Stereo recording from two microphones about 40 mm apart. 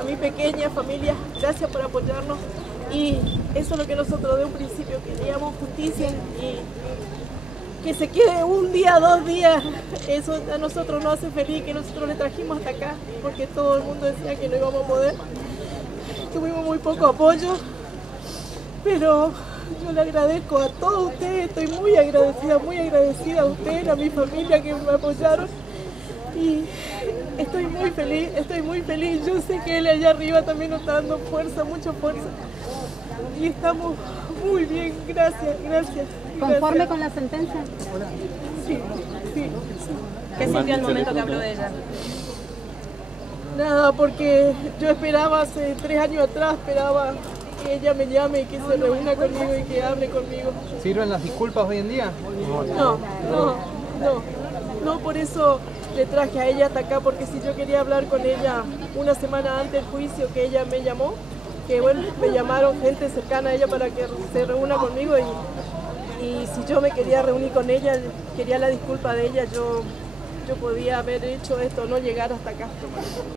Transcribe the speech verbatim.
A mi pequeña familia, gracias por apoyarnos y eso es lo que nosotros de un principio queríamos, justicia y que se quede un día, dos días, eso a nosotros nos hace feliz, que nosotros le trajimos hasta acá porque todo el mundo decía que no íbamos a poder. Tuvimos muy poco apoyo, pero yo le agradezco a todos ustedes, estoy muy agradecida, muy agradecida a ustedes, a mi familia que me apoyaron y estoy muy feliz, estoy muy feliz. Yo sé que él allá arriba también nos está dando fuerza, mucha fuerza y estamos muy bien, gracias, gracias. ¿Conforme gracias. Con la sentencia? Sí, sí, sí. ¿Qué sintió el momento que habló de ella? Nada, porque yo esperaba hace tres años atrás, esperaba que ella me llame y que se reúna conmigo y que hable conmigo. ¿Sirven las disculpas hoy en día? No, no, no, no, por eso le traje a ella hasta acá, porque si yo quería hablar con ella una semana antes del juicio que ella me llamó, que bueno, me llamaron gente cercana a ella para que se reúna conmigo y, y si yo me quería reunir con ella, quería la disculpa de ella, yo, yo podía haber hecho esto, no llegar hasta acá.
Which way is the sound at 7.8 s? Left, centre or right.
Right.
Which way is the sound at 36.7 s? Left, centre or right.
Right.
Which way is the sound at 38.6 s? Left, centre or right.
Right.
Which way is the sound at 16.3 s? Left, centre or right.
Centre.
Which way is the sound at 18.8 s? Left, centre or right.
Right.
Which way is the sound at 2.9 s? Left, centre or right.
Centre.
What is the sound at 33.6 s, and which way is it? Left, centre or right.
A woman's voice, right.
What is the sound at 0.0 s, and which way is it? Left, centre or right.
Speech, right.